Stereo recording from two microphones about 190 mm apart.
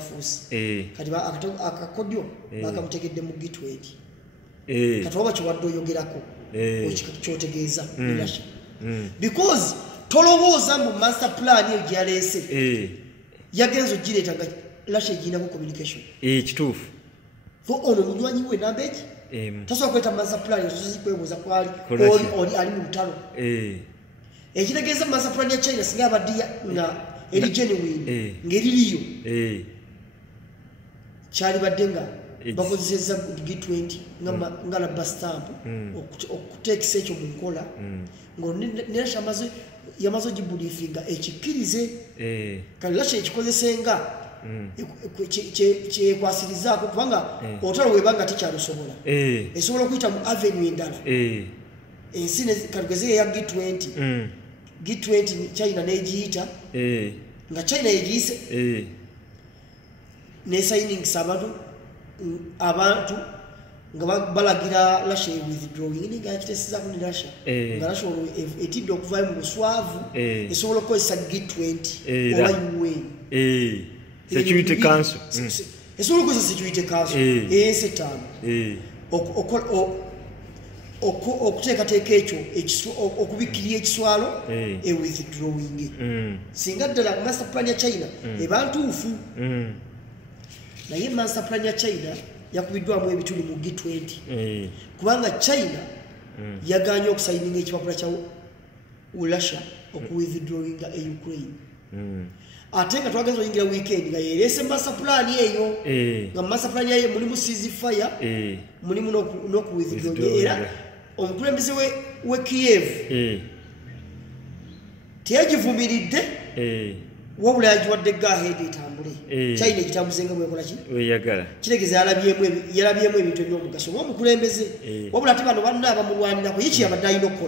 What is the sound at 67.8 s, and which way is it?
A man's voice, 50° left (ahead or behind).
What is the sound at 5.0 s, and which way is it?
A man's voice, 60° left (ahead or behind).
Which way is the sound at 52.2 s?
55° left (ahead or behind).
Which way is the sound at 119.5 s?
55° left (ahead or behind).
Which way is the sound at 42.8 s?
55° left (ahead or behind).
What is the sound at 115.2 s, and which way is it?
A man's voice, 55° left (ahead or behind).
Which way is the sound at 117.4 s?
55° left (ahead or behind).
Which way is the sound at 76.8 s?
45° left (ahead or behind).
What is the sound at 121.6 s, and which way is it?
A man's voice, 55° left (ahead or behind).